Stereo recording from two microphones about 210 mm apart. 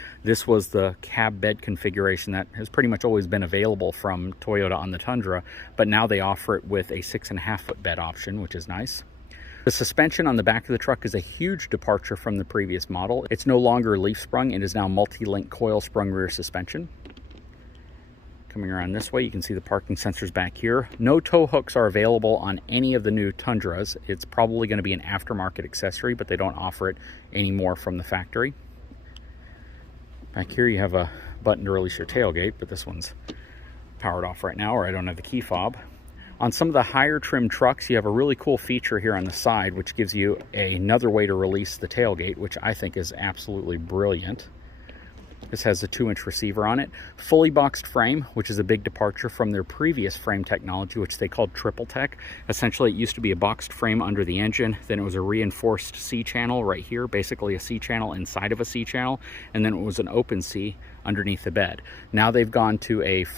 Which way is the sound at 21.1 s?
15° left (ahead or behind).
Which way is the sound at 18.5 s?
10° left (ahead or behind).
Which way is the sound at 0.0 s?
15° left (ahead or behind).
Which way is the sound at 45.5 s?
15° left (ahead or behind).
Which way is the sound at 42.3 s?
15° left (ahead or behind).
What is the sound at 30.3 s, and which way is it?
Speech, 15° left (ahead or behind).